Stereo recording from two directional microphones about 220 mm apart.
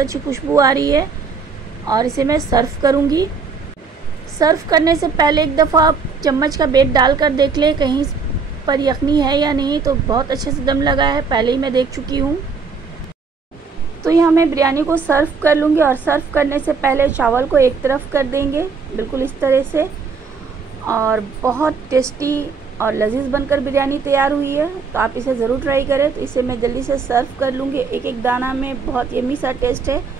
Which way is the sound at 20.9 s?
15° right (ahead or behind).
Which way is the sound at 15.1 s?
10° right (ahead or behind).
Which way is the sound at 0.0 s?
15° right (ahead or behind).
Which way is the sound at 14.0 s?
15° right (ahead or behind).